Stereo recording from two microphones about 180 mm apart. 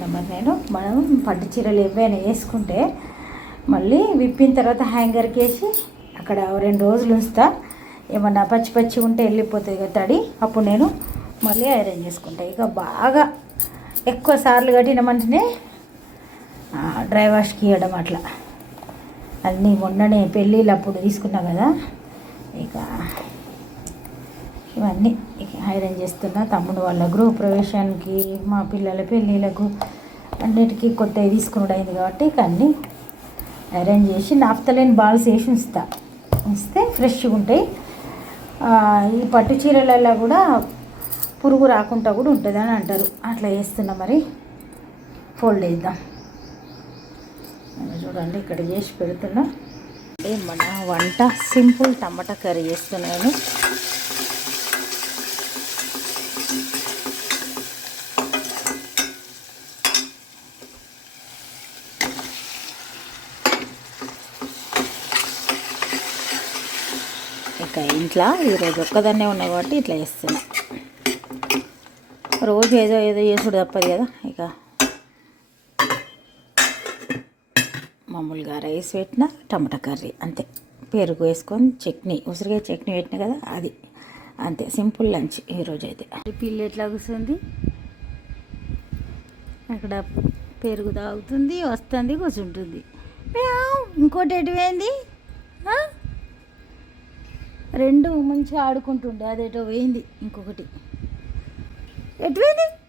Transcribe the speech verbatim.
మరి నేను మనం పట్టు చీరలు ఏవైనా వేసుకుంటే మళ్ళీ విప్పిన తర్వాత హ్యాంగర్కి వేసి అక్కడ రెండు రోజులు ఉంచుతా. ఏమన్నా పచ్చి పచ్చి ఉంటే వెళ్ళిపోతుంది కదా తడి, అప్పుడు నేను మళ్ళీ ఐరన్ చేసుకుంటా. ఇక బాగా ఎక్కువ సార్లు కట్టినామంటేనే డ్రై వాష్కి ఇవ్వడం అట్లా. అన్నీ మొన్ననే పెళ్ళిళ్ళు అప్పుడు తీసుకున్నా కదా, ఇక ఇవన్నీ ఐరన్ చేస్తున్నా. తమ్ముడు వాళ్ళ గృహ ప్రవేశానికి, మా పిల్లల పెళ్ళిళ్ళకు అన్నిటికీ కొత్తవి తీసుకున్నాడు అయింది కాబట్టి ఇక అన్నీ ఐరన్ చేసి నాప్తలేని బాల్స్ వేసి ఉంచుతా. ఉంచితే ఫ్రెష్గా ఉంటాయి. ఈ పట్టు చీరలలో కూడా పురుగు రాకుండా కూడా ఉంటుంది అని అంటారు. అట్లా వేస్తున్నా. మరి ఫోల్డ్ వేద్దాం. చూడండి ఇక్కడ చేసి పెడుతున్నా. మన వంట సింపుల్ టమాటా కర్రీ చేస్తున్నాను. ఇక ఇంట్లో ఈరోజు ఒక్కదాన్నే ఉన్నా కాబట్టి ఇట్లా చేస్తున్నా. రోజు ఏదో ఏదో చేసుడు తప్పదు కదా. ఇక మామూలుగా రైస్ పెట్టిన టమాటా కర్రీ అంతే. పెరుగు వేసుకొని చట్నీ, ఉసిరికాయ చట్నీ పెట్టిన కదా అది అంతే. సింపుల్ లంచ్ ఈరోజు అయితే. పిల్లి ఎట్లా కూర్చుంది అక్కడ, పెరుగు తాగుతుంది, వస్తుంది, కూర్చుంటుంది. ఇంకోటి ఎటువైంది, రెండు మంచిగా ఆడుకుంటుండే, అదేటో పోయింది. ఇంకొకటి ఎటువైంది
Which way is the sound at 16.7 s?
15° right (ahead or behind).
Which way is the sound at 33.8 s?
20° right (ahead or behind).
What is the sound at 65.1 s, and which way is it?
Stir, 15° left (ahead or behind).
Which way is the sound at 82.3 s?
15° right (ahead or behind).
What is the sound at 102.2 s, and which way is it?
Speech, 15° right (ahead or behind).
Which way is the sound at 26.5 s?
10° right (ahead or behind).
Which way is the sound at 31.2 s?
15° right (ahead or behind).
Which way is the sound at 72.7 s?
15° right (ahead or behind).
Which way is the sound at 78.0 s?
25° right (ahead or behind).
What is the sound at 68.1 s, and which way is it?
Speech, 15° right (ahead or behind).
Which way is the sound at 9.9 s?
20° right (ahead or behind).